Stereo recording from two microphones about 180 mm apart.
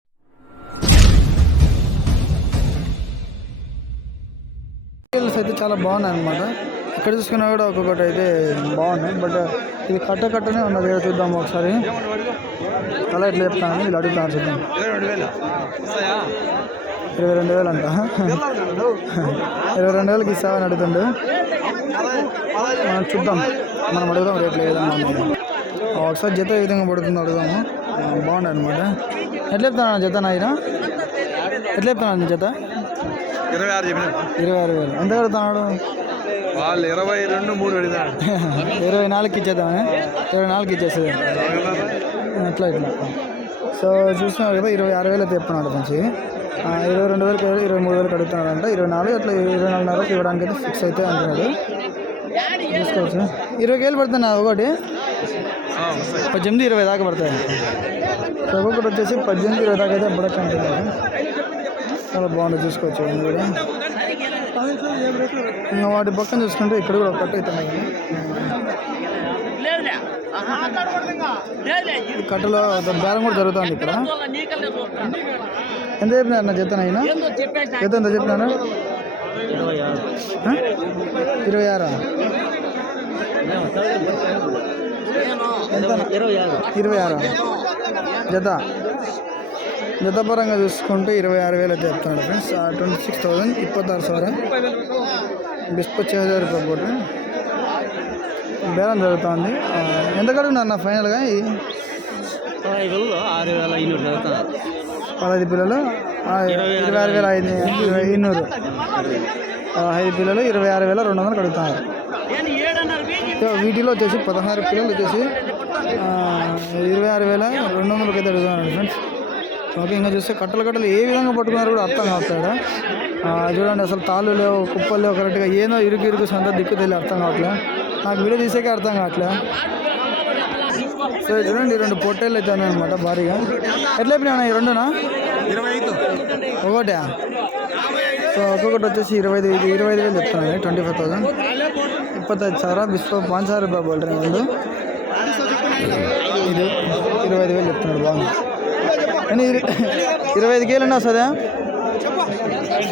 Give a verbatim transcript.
అయితే చాలా బాగున్నాయి అనమాట. ఇక్కడ చూసుకున్నా కూడా ఒక్కొక్కటి అయితే బాగున్నాయి. బట్ ఇది కట్ట కట్టనే ఉన్నది. ఏదో చూద్దాం ఒకసారి. అలా ఎట్లా చెప్తాను వీళ్ళు అడుగుతాను. చూద్దాం. ఇరవై రెండు వేలు అంట. ఇరవై రెండు వేలకి ఇస్తామని అడుగుతుండు. మనం చూద్దాం, మనం అడుగుదాం రేట్లు ఏ విధంగా ఉన్నాము. ఒకసారి జత ఏ విధంగా పడుతుందో అడుగుదాము. బాగున్నాయి అనమాట. ఎట్లా చెప్తాను జత నాయన? ఎట్లా చెప్తాను జత? ఇరవై ఆరు ఇరవై ఆరు వేలు ఎంత కడుతున్నాడు? వాళ్ళు ఇరవై రెండు మూడు అడిగాడు. ఇరవై నాలుగుకి ఇచ్చేద్దామని. ఇరవై నాలుగుకి ఇచ్చేసేది అట్లా ఇట్లా. సో చూస్తున్నారు కదా, ఇరవై ఆరు వేలు అయితే చెప్తున్నాడు మంచి. ఇరవై రెండు వేలకి ఇరవై మూడు వేలకు అడుగుతున్నాడు అంట. ఇరవై నాలుగు అట్లా ఇరవై నాలుగున్నరకు ఇవ్వడానికి అయితే ఫిక్స్ అయితే అంటున్నాడు. చూసుకోవచ్చు. ఇరవై వేలు పడుతుంది ఒకటి. పద్దెనిమిది ఇరవై దాకా పడతాయి. ఒక్కొక్కటి వచ్చేసి పద్దెనిమిది ఇరవై దాకా అయితే పడక అంటున్నాడు. చాలా బాగుంది. చూసుకోవచ్చు అన్నీ కూడా. ఇంకా వాటి పక్కన చూసుకుంటే ఇక్కడ కూడా కట్ట అవుతున్నాయి. ఈ కట్టలో బేరం కూడా జరుగుతుంది ఇక్కడ. ఎంత చెప్పినారు నా జత? అయినా జత ఎంత చెప్పినాను? ఇరవై ఆరా ఎంత? ఇరవై ఆరా జత. జత పరంగా చూసుకుంటే ఇరవై ఆరు వేలు అయితే చెప్తున్నాడు ఫ్రెండ్స్. ట్వంటీ సిక్స్ థౌసండ్ ఇಪ್ಪತ್ತಾರು ಸಾವಿರ బిస్పచ్చి హజార్ రూపాయలు పోటీ బేరం జరుగుతుంది. ఎంత కడుగున్నారు నా ఫైనల్గా? ఆరు వేల ఐనూరు పదహైదు పిల్లలు ఇరవై ఆరు వేల ఐదు ఇరవై ఐనూరు ఐదు పిల్లలు ఇరవై ఆరు వేల రెండు వందలు కడుగుతున్నారు. వీటిలో వచ్చేసి పదహారు పిల్లలు వచ్చేసి ఇరవై ఆరు వేల రెండు వందలకి అయితే అడుగుతున్నారు ఫ్రెండ్స్. ఓకే. ఇంకా చూస్తే కట్టలు కట్టలు ఏ విధంగా పట్టుకున్నారు కూడా అర్థం కావట్లేదు. చూడండి, అసలు తాళ్ళు లేవు, కుప్పలు లేవు కరెక్ట్గా. ఏదో ఇరుకు ఇరుకు సొంత దిక్కు తెలియ అర్థం కావట్లేదు. నాకు వీడియో తీసేకే అర్థం కావట్లేదు. సో చూడండి, రెండు పొట్టేళ్ళు అయితే ఉన్నాయన్నమాట భారీగా. ఎట్లా అయిపోయినా ఈ రెండునా? ఇరవై ఐదు ఒకటే. సో ఒక్కొక్కటి వచ్చేసి ఇరవై ఐదు ఇరవై ఐదు వేలు చెప్తున్నాను. ట్వంటీ ఫైవ్ థౌసండ్ ఇಪ್ಪತ್ತೈದು ಸಾವಿರ ಬಿಸ್ಕೋ ಪಾಂಚ್ ಸಾವಿರ రూపాయలు బోల్డ్రీ ಒಂದು. ఇది ఇరవై ఐదు వేలు చెప్తున్నాడు. బాగుంది. కానీ ఇరవై ఐదు కేలు అన్నా వస్తుందా?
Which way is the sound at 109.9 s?
10° left (ahead or behind).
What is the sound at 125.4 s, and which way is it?
A man's voice, 65° left (ahead or behind).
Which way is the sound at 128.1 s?
35° left (ahead or behind).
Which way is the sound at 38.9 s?
30° left (ahead or behind).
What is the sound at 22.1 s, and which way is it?
Speech, 10° right (ahead or behind).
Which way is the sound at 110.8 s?
15° right (ahead or behind).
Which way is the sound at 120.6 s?
50° left (ahead or behind).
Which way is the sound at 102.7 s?
25° right (ahead or behind).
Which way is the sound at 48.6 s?
15° left (ahead or behind).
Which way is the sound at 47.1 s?
30° left (ahead or behind).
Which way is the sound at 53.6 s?
20° left (ahead or behind).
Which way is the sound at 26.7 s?
70° left (ahead or behind).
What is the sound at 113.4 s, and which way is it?
A man's voice, 30° left (ahead or behind).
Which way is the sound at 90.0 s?
30° left (ahead or behind).